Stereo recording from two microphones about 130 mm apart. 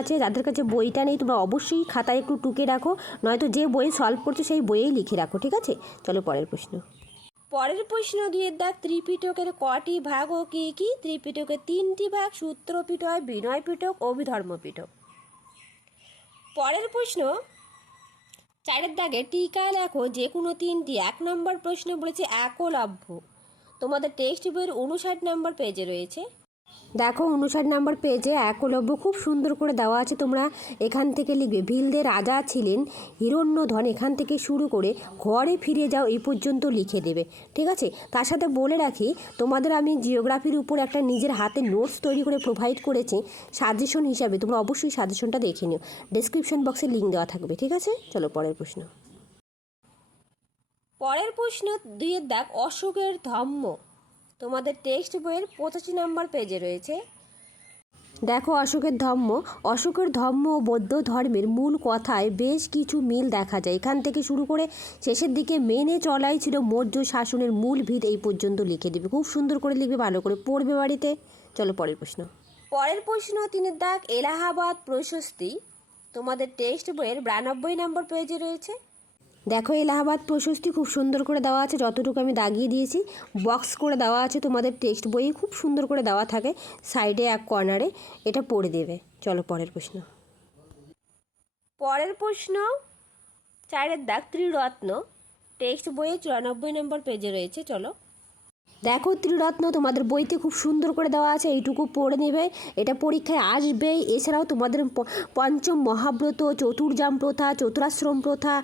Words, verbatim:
আছে যাদের কাছে বইটা নেই তোমরা অবশ্যই খাতায় একটু টুকে রাখো, নয়তো যে বই সলভ করছো সেই বইয়েই লিখে রাখো, ঠিক আছে? চলো পরের প্রশ্ন। পরের প্রশ্ন দুইয়ের দাগ, ত্রিপিটকের কটি ভাগ ও কী কী? ত্রিপিটকের তিনটি ভাগ, সূত্র পিটক, বিনয় পিটক, অভিধর্ম পিটক। পরের প্রশ্ন চারের দাগে টিকা লেখো যে কোনো তিনটি। এক নম্বর প্রশ্ন বলেছে একলব্য, তোমাদের টেক্সট বইয়ের উনষাট নম্বর পেজে রয়েছে। দেখো উনষাট নম্বর পেজে একলব্য খুব সুন্দর করে দেওয়া আছে, তোমরা এখান থেকে লিখবে। ভিলদের রাজা ছিলেন হিরণ্যধন, এখান থেকে শুরু করে ঘরে ফিরে যাও এই পর্যন্ত লিখে দেবে, ঠিক আছে? তার সাথে বলে রাখি তোমাদের আমি জিওগ্রাফির উপর একটা নিজের হাতে নোটস তৈরি করে প্রোভাইড করেছি সাজেশন হিসাবে, তোমরা অবশ্যই সাজেশনটা দেখে নিও, ডেসক্রিপশন বক্সে লিঙ্ক দেওয়া থাকবে, ঠিক আছে? চলো পরের প্রশ্ন। পরের প্রশ্ন দুইয়ের দাগ, অশোকের ধম্ম, তোমাদের টেক্সট বইয়ের পঁচাশি নম্বর পেজে রয়েছে। দেখো অশোকের ধম্ম, অশোকের ধম্ম ও বৌদ্ধ ধর্মের মূল কথায় বেশ কিছু মিল দেখা যায়। এখান থেকে শুরু করে শেষের দিকে মেনে চলাই ছিল মৌর্য শাসনের মূল ভিত, এই পর্যন্ত লিখে দেবে। খুব সুন্দর করে লিখবে, ভালো করে পড়বে বাড়িতে। চলো পরের প্রশ্ন। পরের প্রশ্ন তিনের দাগ, এলাহাবাদ প্রশস্তি, তোমাদের টেক্সট বইয়ের বিরানব্বই নম্বর পেজে রয়েছে। দেখো এলাহাবাদ প্রশস্তি খুব সুন্দর করে দেওয়া আছে, যতটুকু আমি দাগিয়ে দিয়েছি বক্স করে দেওয়া আছে, তোমাদের টেক্সট বই খুব সুন্দর করে দেওয়া থাকে সাইডে এক কর্নারে, এটা পড়ে দেবে। চলো পরের প্রশ্ন। পরের প্রশ্ন চারের দাগ, ত্রিরত্ন, টেক্সট বইয়ে চুরানব্বই নম্বর পেজে রয়েছে। চলো দেখো ত্রিরত্ন তোমাদের বইতে খুব সুন্দর করে দেওয়া আছে, এইটুকু পড়ে নেবে, এটা পরীক্ষায় আসবেই। এছাড়াও তোমাদের পঞ্চম মহাব্রত, চতুর্জাম প্রথা, চতুরাশ্রম প্রথা,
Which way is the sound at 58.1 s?
25° left (ahead or behind).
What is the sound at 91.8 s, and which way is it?
A woman's voice, 25° right (ahead or behind).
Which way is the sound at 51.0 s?
40° right (ahead or behind).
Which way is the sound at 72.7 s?
25° right (ahead or behind).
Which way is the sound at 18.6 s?
50° right (ahead or behind).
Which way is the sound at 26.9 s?
20° left (ahead or behind).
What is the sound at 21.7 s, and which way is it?
A woman's voice, 45° right (ahead or behind).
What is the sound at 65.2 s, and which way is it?
A woman's voice, 25° left (ahead or behind).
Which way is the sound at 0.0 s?
20° left (ahead or behind).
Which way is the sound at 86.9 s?
25° left (ahead or behind).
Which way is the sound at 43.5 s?
25° left (ahead or behind).